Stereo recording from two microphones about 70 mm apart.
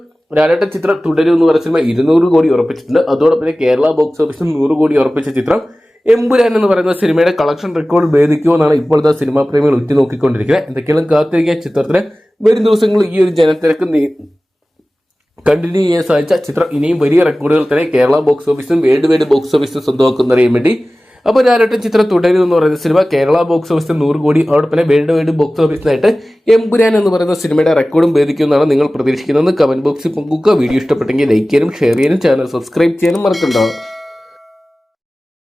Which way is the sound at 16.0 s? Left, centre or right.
Centre.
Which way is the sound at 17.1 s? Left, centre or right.
Right.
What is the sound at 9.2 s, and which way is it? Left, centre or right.
Speech, centre.